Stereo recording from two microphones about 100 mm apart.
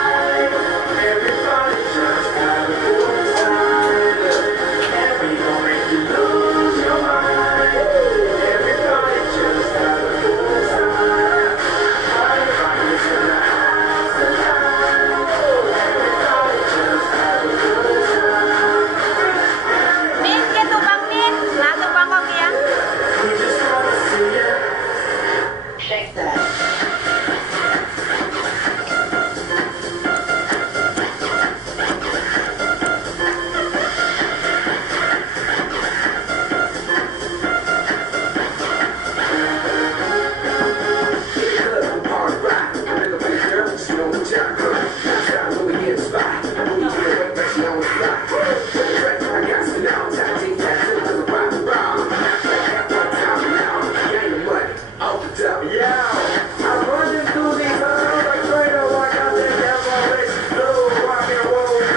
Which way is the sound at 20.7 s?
15° left (ahead or behind).